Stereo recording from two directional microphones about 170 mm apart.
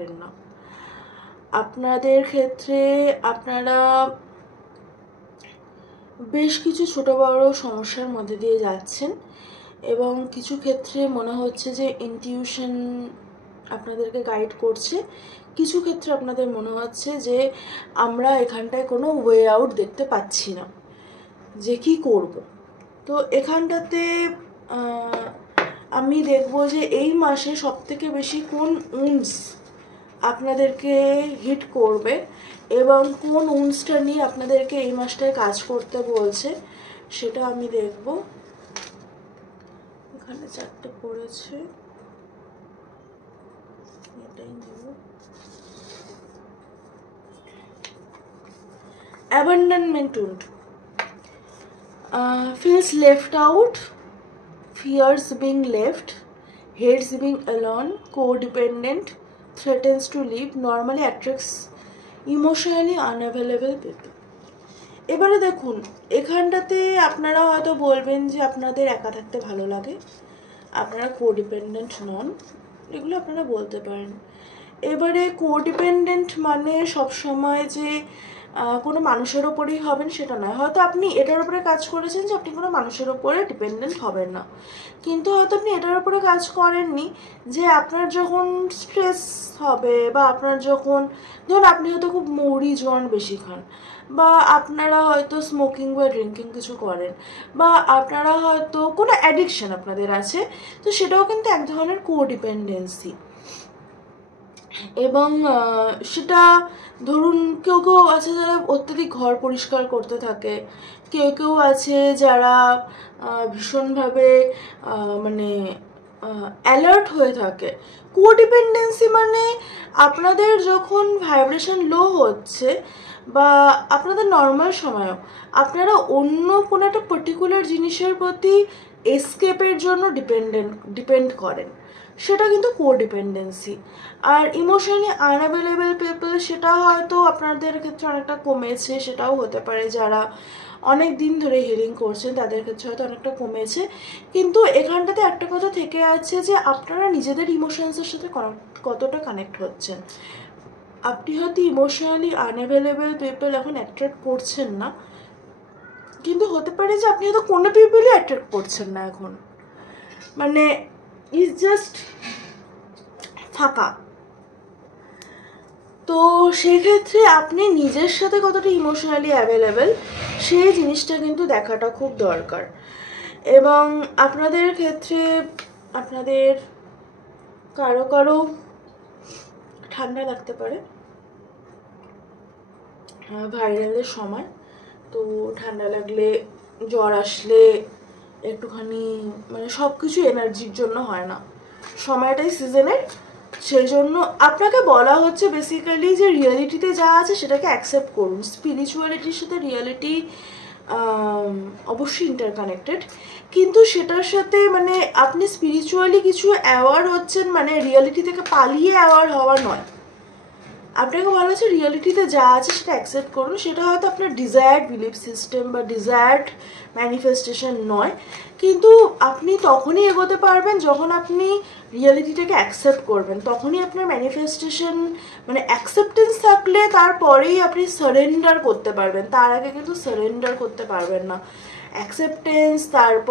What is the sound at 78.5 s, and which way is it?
A woman's voice, 30° left (ahead or behind).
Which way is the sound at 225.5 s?
30° left (ahead or behind).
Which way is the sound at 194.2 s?
30° left (ahead or behind).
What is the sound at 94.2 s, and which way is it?
Speech, 35° left (ahead or behind).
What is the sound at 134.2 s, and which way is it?
A woman's voice, 30° left (ahead or behind).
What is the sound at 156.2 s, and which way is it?
A woman's voice, 35° left (ahead or behind).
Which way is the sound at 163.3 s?
35° left (ahead or behind).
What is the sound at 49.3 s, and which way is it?
A woman's voice, 30° left (ahead or behind).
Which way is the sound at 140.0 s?
30° left (ahead or behind).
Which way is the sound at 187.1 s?
30° left (ahead or behind).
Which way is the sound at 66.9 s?
40° left (ahead or behind).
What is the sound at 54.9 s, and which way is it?
A woman's voice, 30° left (ahead or behind).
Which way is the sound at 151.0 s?
30° left (ahead or behind).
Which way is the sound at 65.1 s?
40° left (ahead or behind).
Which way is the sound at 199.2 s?
30° left (ahead or behind).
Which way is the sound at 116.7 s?
30° left (ahead or behind).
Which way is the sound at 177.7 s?
35° left (ahead or behind).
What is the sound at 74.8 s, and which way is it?
A woman's voice, 35° left (ahead or behind).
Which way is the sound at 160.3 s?
40° left (ahead or behind).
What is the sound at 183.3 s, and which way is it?
Speech, 35° left (ahead or behind).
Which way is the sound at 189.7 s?
25° left (ahead or behind).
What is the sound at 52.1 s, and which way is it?
A woman's voice, 30° left (ahead or behind).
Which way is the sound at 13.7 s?
35° left (ahead or behind).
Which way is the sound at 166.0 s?
30° left (ahead or behind).